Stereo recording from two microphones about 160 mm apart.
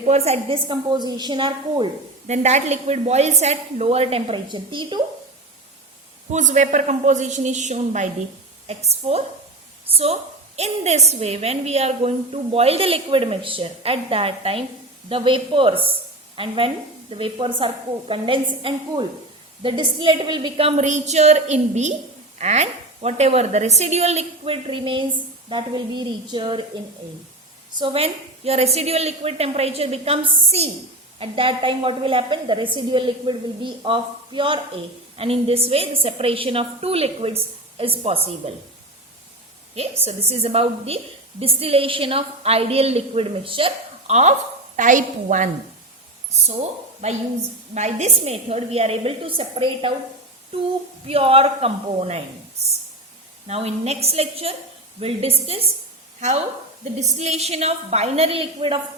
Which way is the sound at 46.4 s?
40° right (ahead or behind).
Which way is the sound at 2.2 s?
45° right (ahead or behind).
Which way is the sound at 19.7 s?
30° right (ahead or behind).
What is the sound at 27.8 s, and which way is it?
A woman's voice, 40° right (ahead or behind).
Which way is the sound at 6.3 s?
50° right (ahead or behind).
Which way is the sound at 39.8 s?
40° right (ahead or behind).